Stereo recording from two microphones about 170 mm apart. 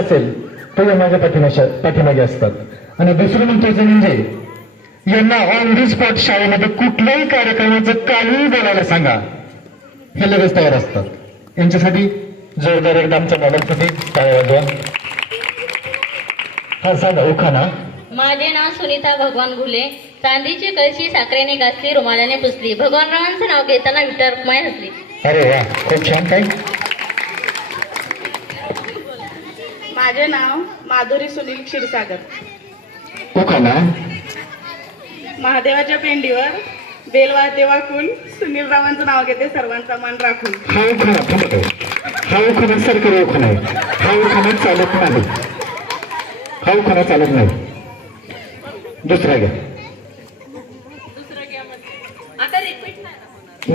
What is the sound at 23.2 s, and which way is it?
A woman's voice, 50° left (ahead or behind).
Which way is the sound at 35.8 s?
45° left (ahead or behind).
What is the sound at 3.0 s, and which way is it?
A man's voice, 45° left (ahead or behind).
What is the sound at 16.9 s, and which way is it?
A man's voice, 35° left (ahead or behind).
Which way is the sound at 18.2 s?
40° left (ahead or behind).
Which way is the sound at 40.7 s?
45° left (ahead or behind).